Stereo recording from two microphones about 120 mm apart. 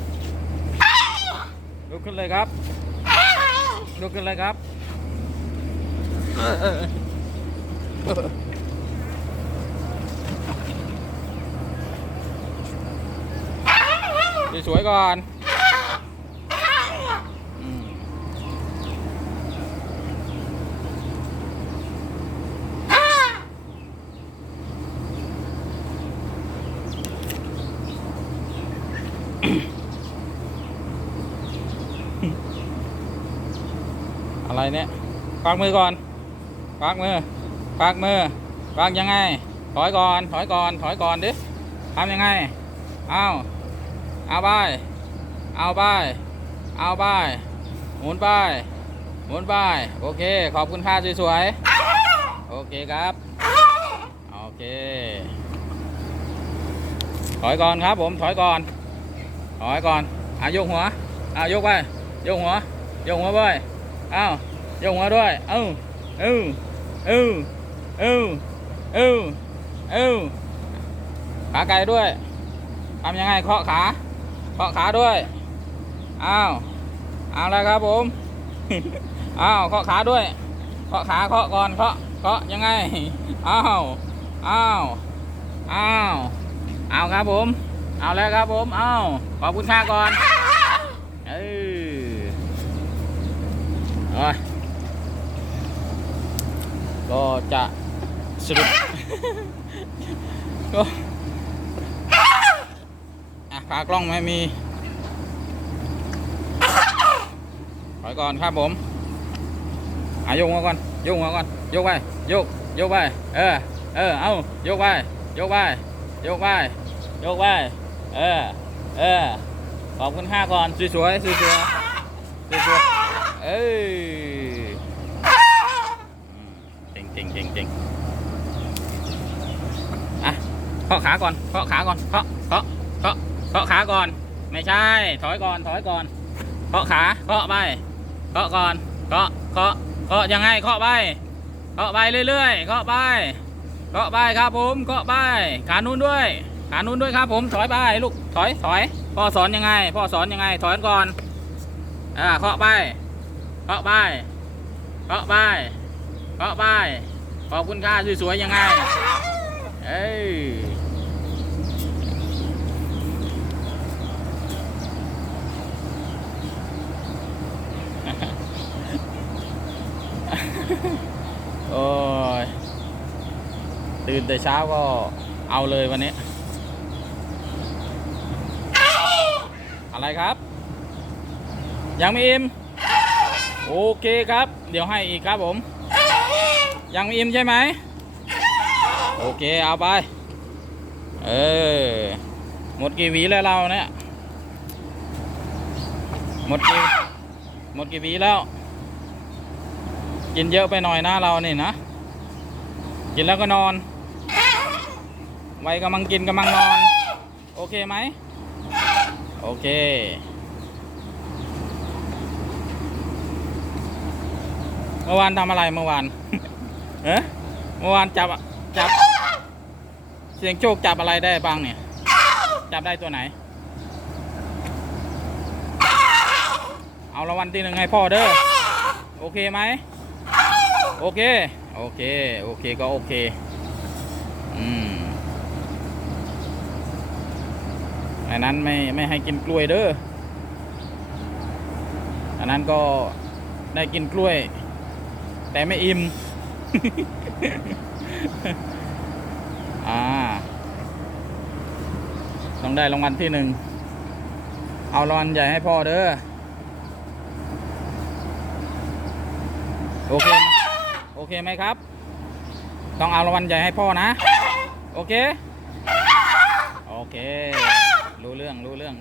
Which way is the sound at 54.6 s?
10° right (ahead or behind).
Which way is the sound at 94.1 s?
10° right (ahead or behind).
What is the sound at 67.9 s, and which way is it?
Speech, 5° right (ahead or behind).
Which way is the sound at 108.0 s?
5° right (ahead or behind).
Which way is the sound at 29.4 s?
5° right (ahead or behind).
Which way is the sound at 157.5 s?
5° right (ahead or behind).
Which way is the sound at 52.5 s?
5° right (ahead or behind).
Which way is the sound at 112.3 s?
10° right (ahead or behind).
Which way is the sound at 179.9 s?
10° right (ahead or behind).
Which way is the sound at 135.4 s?
25° left (ahead or behind).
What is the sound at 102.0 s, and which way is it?
Fowl, centre (ahead or behind).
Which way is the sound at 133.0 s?
5° right (ahead or behind).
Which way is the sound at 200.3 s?
5° right (ahead or behind).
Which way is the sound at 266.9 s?
15° right (ahead or behind).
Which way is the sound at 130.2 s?
15° right (ahead or behind).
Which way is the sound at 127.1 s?
10° right (ahead or behind).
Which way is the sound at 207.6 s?
10° right (ahead or behind).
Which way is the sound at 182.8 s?
10° left (ahead or behind).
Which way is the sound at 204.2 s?
10° left (ahead or behind).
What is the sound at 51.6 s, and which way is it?
Dog, 20° right (ahead or behind).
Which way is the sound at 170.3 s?
10° right (ahead or behind).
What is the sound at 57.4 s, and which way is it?
Speech, 5° right (ahead or behind).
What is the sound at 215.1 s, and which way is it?
Speech, centre (ahead or behind).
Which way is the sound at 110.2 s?
15° right (ahead or behind).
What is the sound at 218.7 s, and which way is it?
Goose, 5° left (ahead or behind).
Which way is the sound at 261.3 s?
15° right (ahead or behind).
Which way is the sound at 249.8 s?
10° right (ahead or behind).